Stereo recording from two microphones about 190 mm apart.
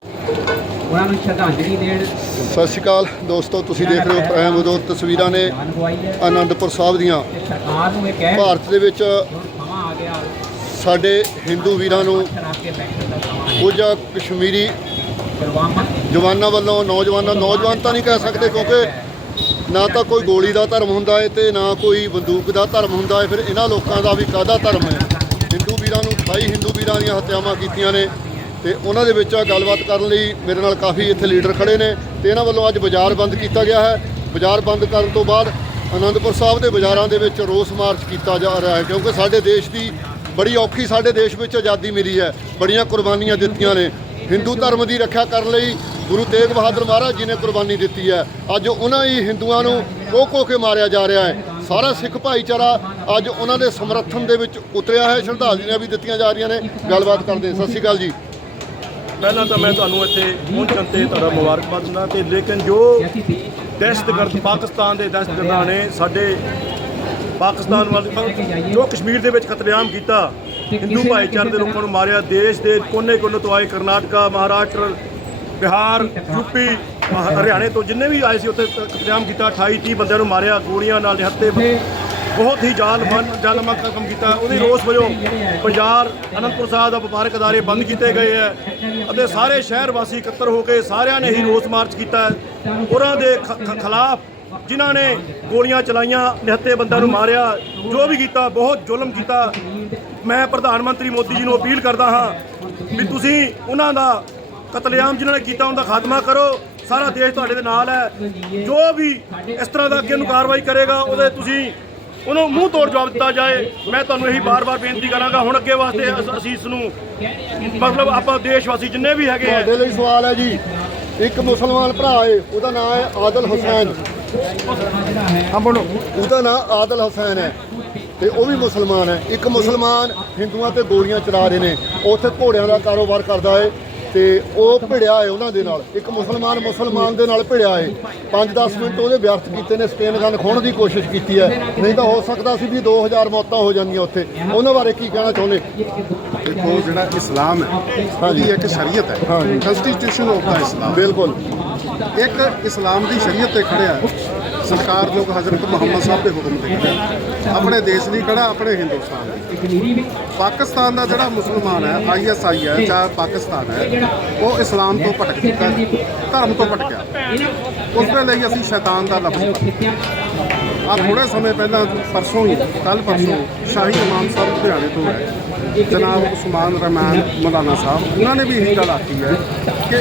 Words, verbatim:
ਉਹਨਾਂ ਨੂੰ ਸ਼ਰਧਾਂਜਲੀ ਦੇਣ। ਸਤਿ ਸ਼੍ਰੀ ਅਕਾਲ ਦੋਸਤੋ, ਤੁਸੀਂ ਦੇਖ ਰਹੇ ਹੋ ਪ੍ਰਾਈਮ ਉਦੋਂ। ਤਸਵੀਰਾਂ ਨੇ ਅਨੰਦਪੁਰ ਸਾਹਿਬ ਦੀਆਂ। ਭਾਰਤ ਦੇ ਵਿੱਚ ਸਾਡੇ ਹਿੰਦੂ ਵੀਰਾਂ ਨੂੰ ਕੁਝ ਕਸ਼ਮੀਰੀ ਜਵਾਨਾਂ ਵੱਲੋਂ, ਨੌਜਵਾਨਾਂ ਨੌਜਵਾਨ ਤਾਂ ਨਹੀਂ ਕਹਿ ਸਕਦੇ ਕਿਉਂਕਿ ਨਾ ਤਾਂ ਕੋਈ ਗੋਲੀ ਦਾ ਧਰਮ ਹੁੰਦਾ ਹੈ ਅਤੇ ਨਾ ਕੋਈ ਬੰਦੂਕ ਦਾ ਧਰਮ ਹੁੰਦਾ ਹੈ। ਫਿਰ ਇਹਨਾਂ ਲੋਕਾਂ ਦਾ ਵੀ ਕਾਹਦਾ ਧਰਮ ਹੈ? ਹਿੰਦੂ ਵੀਰਾਂ ਨੂੰ ਅਠਾਈ ਹਿੰਦੂ ਵੀਰਾਂ ਦੀਆਂ ਹੱਤਿਆਵਾਂ ਕੀਤੀਆਂ ਨੇ ਅਤੇ ਉਹਨਾਂ ਦੇ ਵਿੱਚ ਗੱਲਬਾਤ ਕਰਨ ਲਈ ਮੇਰੇ ਨਾਲ ਕਾਫੀ ਇੱਥੇ ਲੀਡਰ ਖੜ੍ਹੇ ਨੇ ਅਤੇ ਇਹਨਾਂ ਵੱਲੋਂ ਅੱਜ ਬਾਜ਼ਾਰ ਬੰਦ ਕੀਤਾ ਗਿਆ ਹੈ। ਬਾਜ਼ਾਰ ਬੰਦ ਕਰਨ ਤੋਂ ਬਾਅਦ ਅਨੰਦਪੁਰ ਸਾਹਿਬ ਦੇ ਬਾਜ਼ਾਰਾਂ ਦੇ ਵਿੱਚ ਰੋਸ ਮਾਰਚ ਕੀਤਾ ਜਾ ਰਿਹਾ ਹੈ ਕਿਉਂਕਿ ਸਾਡੇ ਦੇਸ਼ ਦੀ ਬੜੀ ਔਖੀ ਸਾਡੇ ਦੇਸ਼ ਵਿੱਚ ਆਜ਼ਾਦੀ ਮਿਲੀ ਹੈ, ਬੜੀਆਂ ਕੁਰਬਾਨੀਆਂ ਦਿੱਤੀਆਂ ਨੇ। ਹਿੰਦੂ ਧਰਮ ਦੀ ਰੱਖਿਆ ਕਰਨ ਲਈ ਗੁਰੂ ਤੇਗ ਬਹਾਦਰ ਮਹਾਰਾਜ ਜੀ ਨੇ ਕੁਰਬਾਨੀ ਦਿੱਤੀ ਹੈ। ਅੱਜ ਉਹਨਾਂ ਹੀ ਹਿੰਦੂਆਂ ਨੂੰ ਕੋਹ ਕੋਹ ਕੇ ਮਾਰਿਆ ਜਾ ਰਿਹਾ ਹੈ। ਸਾਰਾ ਸਿੱਖ ਭਾਈਚਾਰਾ ਅੱਜ ਉਹਨਾਂ ਦੇ ਸਮਰਥਨ ਦੇ ਵਿੱਚ ਉਤਰਿਆ ਹੈ। ਸ਼ਰਧਾਂਜਲੀਆਂ ਵੀ ਦਿੱਤੀਆਂ ਜਾ ਰਹੀਆਂ ਨੇ। ਗੱਲਬਾਤ ਕਰਦੇ। ਸਤਿ ਸ਼੍ਰੀ ਅਕਾਲ ਜੀ। ਪਹਿਲਾਂ ਤਾਂ ਮੈਂ ਤੁਹਾਨੂੰ ਇੱਥੇ ਪਹੁੰਚਣ 'ਤੇ ਤੁਹਾਡਾ ਮੁਬਾਰਕਬਾਦ ਦਿੰਦਾ ਅਤੇ ਲੇਕਿਨ ਜੋ ਦਹਿਸ਼ਤਗਰਦ ਪਾਕਿਸਤਾਨ ਦੇ ਦਹਿਸ਼ਤਗਰਦਾਂ ਨੇ ਸਾਡੇ ਪਾਕਿਸਤਾਨ ਵੱਲ ਜੋ ਕਸ਼ਮੀਰ ਦੇ ਵਿੱਚ ਕਤਲੇਆਮ ਕੀਤਾ, ਹਿੰਦੂ ਭਾਈਚਾਰੇ ਦੇ ਲੋਕਾਂ ਨੂੰ ਮਾਰਿਆ, ਦੇਸ਼ ਦੇ ਕੋਨੇ ਕੋਨੇ ਤੋਂ ਆਏ, ਕਰਨਾਟਕਾ, ਮਹਾਰਾਸ਼ਟਰ, ਬਿਹਾਰ, ਯੂਪੀ, ਹਰਿਆਣੇ ਤੋਂ ਜਿੰਨੇ ਵੀ ਆਏ ਸੀ ਉੱਥੇ ਕਤਲੇਆਮ ਕੀਤਾ। ਅਠਾਈ ਤੀਹ ਬੰਦਿਆਂ ਨੂੰ ਮਾਰਿਆ ਗੋਲੀਆਂ ਨਾਲ, ਨਿਹੱਤੇ ਬਹੁਤ ਹੀ ਜ਼ਾਲਮਾਨ ਜ਼ਾਲਮਾਂ ਕੰਮ ਕੀਤਾ। ਉਹਦੇ ਰੋਸ ਵਜੋਂ ਬਾਜ਼ਾਰ ਅਨੰਦਪੁਰ ਸਾਹਿਬ ਦਾ ਵਪਾਰਕ ਅਦਾਰੇ ਬੰਦ ਕੀਤੇ ਗਏ ਹੈ ਅਤੇ ਸਾਰੇ ਸ਼ਹਿਰ ਵਾਸੀ ਇਕੱਤਰ ਹੋ ਕੇ ਸਾਰਿਆਂ ਨੇ ਹੀ ਰੋਸ ਮਾਰਚ ਕੀਤਾ ਉਹਨਾਂ ਦੇ ਖਿਲਾਫ ਜਿਨ੍ਹਾਂ ਨੇ ਗੋਲੀਆਂ ਚਲਾਈਆਂ, ਨਿਹੱਤੇ ਬੰਦਿਆਂ ਨੂੰ ਮਾਰਿਆ, ਜੋ ਵੀ ਕੀਤਾ ਬਹੁਤ ਜ਼ੁਲਮ ਕੀਤਾ। ਮੈਂ ਪ੍ਰਧਾਨ ਮੰਤਰੀ ਮੋਦੀ ਜੀ ਨੂੰ ਅਪੀਲ ਕਰਦਾ ਹਾਂ ਵੀ ਤੁਸੀਂ ਉਹਨਾਂ ਦਾ ਕਤਲੇਆਮ ਜਿਨ੍ਹਾਂ ਨੇ ਕੀਤਾ ਉਹਦਾ ਖਾਤਮਾ ਕਰੋ। ਸਾਰਾ ਦੇਸ਼ ਤੁਹਾਡੇ ਦੇ ਨਾਲ ਹੈ। ਜੋ ਵੀ ਇਸ ਤਰ੍ਹਾਂ ਦਾ ਅੱਗੇ ਨੂੰ ਕਾਰਵਾਈ ਕਰੇਗਾ ਉਹਦੇ ਤੁਸੀਂ ਉਹਨੂੰ ਮੂੰਹ ਤੋੜ ਜਵਾਬ ਦਿੱਤਾ ਜਾਏ। ਮੈਂ ਤੁਹਾਨੂੰ ਇਹੀ ਬਾਰ-ਬਾਰ ਬੇਨਤੀ ਕਰਾਂਗਾ। ਹੁਣ ਅੱਗੇ ਵਾਸਤੇ ਅਸੀਂ ਇਸ ਨੂੰ ਮਤਲਬ ਆਪਾਂ ਦੇਸ਼ ਵਾਸੀ ਜਿੰਨੇ ਵੀ ਹੈਗੇ ਤੁਹਾਡੇ ਲਈ ਸਵਾਲ ਹੈ ਜੀ। ਇੱਕ ਮੁਸਲਮਾਨ ਭਰਾ ਹੈ, ਉਹਦਾ ਨਾਮ ਹੈ ਆਦਿਲ ਹੁਸੈਨ। ਉਹਦਾ ਨਾਮ ਆਦਿਲ ਹੁਸੈਨ ਹੈ ਅਤੇ ਉਹ ਵੀ ਮੁਸਲਮਾਨ ਹੈ। ਇੱਕ ਮੁਸਲਮਾਨ ਹਿੰਦੂਆਂ 'ਤੇ ਗੋਲੀਆਂ ਚਲਾ ਰਹੇ ਨੇ, ਉੱਥੇ ਘੋੜਿਆਂ ਦਾ ਕਾਰੋਬਾਰ ਕਰਦਾ ਹੈ ਅਤੇ ਉਹ ਭਿੜਿਆ ਹੈ ਉਹਨਾਂ ਦੇ ਨਾਲ। ਇੱਕ ਮੁਸਲਮਾਨ ਮੁਸਲਮਾਨ ਦੇ ਨਾਲ ਭਿੜਿਆ ਹੈ। ਪੰਜ ਦਸ ਮਿੰਟ ਉਹਦੇ ਵਿਅਰਥ ਕੀਤੇ ਨੇ, ਸਟੇਨ ਗਨ ਖੋਹਣ ਦੀ ਕੋਸ਼ਿਸ਼ ਕੀਤੀ ਹੈ, ਨਹੀਂ ਤਾਂ ਹੋ ਸਕਦਾ ਸੀ ਵੀ ਦੋ ਹਜ਼ਾਰ ਮੌਤਾਂ ਹੋ ਜਾਂਦੀਆਂ ਉੱਥੇ। ਉਹਨਾਂ ਬਾਰੇ ਕੀ ਕਹਿਣਾ ਚਾਹੁੰਦੇ? ਦੇਖੋ, ਜਿਹੜਾ ਇਸਲਾਮ ਹੈ ਹਾਂਜੀ ਇੱਕ ਸ਼ਰੀਅਤ ਹੈ, ਕੰਸਟੀਟਿਊਸ਼ਨ ਆਫ ਦਾ ਇਸਲਾਮ। ਬਿਲਕੁਲ ਇੱਕ ਇਸਲਾਮ ਦੀ ਸ਼ਰੀਅਤ 'ਤੇ ਖੜਿਆ ਸਰਕਾਰ ਜੋ ਹਜ਼ਰਤ ਮੁਹੰਮਦ ਸਾਹਿਬ ਦੇ ਹੁਕਮ 'ਤੇ ਖੜਿਆ, ਆਪਣੇ ਦੇਸ਼ ਲਈ ਖੜਾ, ਆਪਣੇ ਹਿੰਦੁਸਤਾਨ ਲਈ। ਪਾਕਿਸਤਾਨ ਦਾ ਜਿਹੜਾ ਮੁਸਲਮਾਨ ਹੈ, ਆਈ ਐਸ ਆਈ ਹੈ ਜਾਂ ਪਾਕਿਸਤਾਨ ਹੈ, ਉਹ ਇਸਲਾਮ ਤੋਂ ਭਟਕ ਚੁੱਕਾ, ਧਰਮ ਤੋਂ ਭਟਕਿਆ। ਉਸ ਦੇ ਲਈ ਅਸੀਂ ਸ਼ੈਤਾਨ ਦਾ ਲਫ਼ਜ਼ ਆ ਥੋੜ੍ਹੇ ਸਮੇਂ ਪਹਿਲਾਂ ਪਰਸੋਂ ਹੀ ਕੱਲ੍ਹ ਪਰਸੋਂ ਸ਼ਾਹੀ ਇਮਾਮ ਸਾਹਿਬ ਲੁਧਿਆਣੇ ਤੋਂ ਹੈ ਜਨਾਬ ਉਸਮਾਨ ਰਹਿਮਾਨ ਮੌਲਾਨਾ ਸਾਹਿਬ, ਉਹਨਾਂ ਨੇ ਵੀ ਇਹੀ ਗੱਲ ਆਖੀ ਹੈ ਕਿ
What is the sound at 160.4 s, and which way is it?
Speech, 15° right (ahead or behind).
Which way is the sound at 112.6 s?
5° right (ahead or behind).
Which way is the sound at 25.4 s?
30° right (ahead or behind).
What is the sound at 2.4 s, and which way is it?
Speech, 5° left (ahead or behind).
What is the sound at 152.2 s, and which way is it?
Speech, 15° right (ahead or behind).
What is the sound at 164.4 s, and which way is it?
Speech, 15° right (ahead or behind).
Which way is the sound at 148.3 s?
20° right (ahead or behind).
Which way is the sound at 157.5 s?
20° right (ahead or behind).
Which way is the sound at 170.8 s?
15° right (ahead or behind).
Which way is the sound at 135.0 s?
15° left (ahead or behind).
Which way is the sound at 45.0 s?
Centre (ahead or behind).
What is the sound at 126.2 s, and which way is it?
A man's voice, 15° left (ahead or behind).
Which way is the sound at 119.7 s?
10° left (ahead or behind).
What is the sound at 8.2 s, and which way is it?
Speech, centre (ahead or behind).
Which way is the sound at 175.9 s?
15° right (ahead or behind).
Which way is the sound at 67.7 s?
15° right (ahead or behind).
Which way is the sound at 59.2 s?
15° right (ahead or behind).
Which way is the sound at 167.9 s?
15° right (ahead or behind).